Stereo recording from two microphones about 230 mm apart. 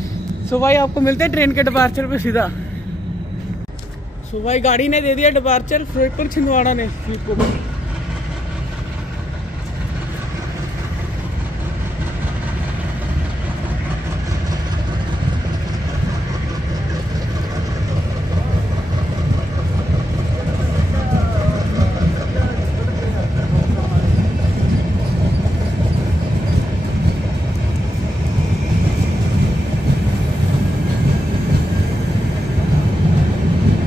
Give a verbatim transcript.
सो भाई आपको मिलते हैं ट्रेन के डिपार्चर पे सीधा। सो भाई गाड़ी ने दे दिया डिपार्चर, फिरोजपुर छिंदवाड़ा ने सीट को।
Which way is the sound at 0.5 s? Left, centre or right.
Centre.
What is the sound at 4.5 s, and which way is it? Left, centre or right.
Speech, left.